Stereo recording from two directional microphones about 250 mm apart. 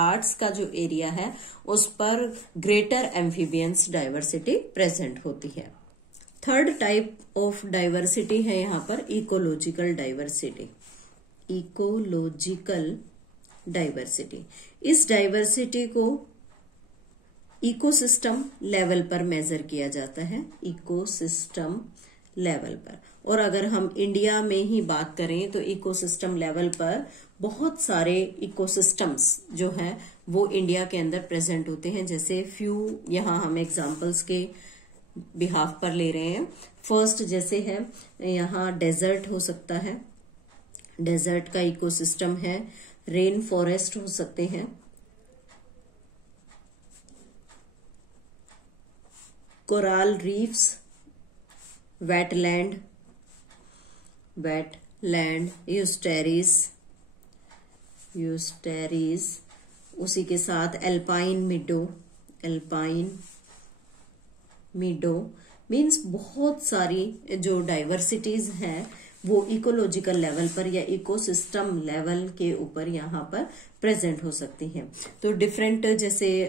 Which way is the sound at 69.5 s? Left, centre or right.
Left.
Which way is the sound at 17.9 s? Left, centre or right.
Left.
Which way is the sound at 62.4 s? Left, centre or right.
Left.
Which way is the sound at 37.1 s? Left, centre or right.
Left.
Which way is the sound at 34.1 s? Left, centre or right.
Left.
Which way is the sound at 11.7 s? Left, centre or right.
Left.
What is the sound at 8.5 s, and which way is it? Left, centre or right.
A woman's voice, left.